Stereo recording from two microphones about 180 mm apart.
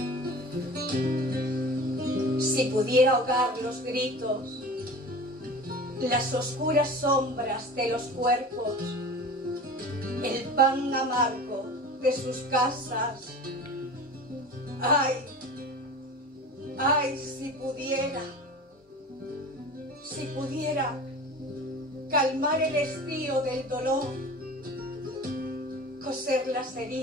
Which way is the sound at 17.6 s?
55° right (ahead or behind).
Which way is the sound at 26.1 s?
55° right (ahead or behind).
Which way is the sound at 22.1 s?
55° right (ahead or behind).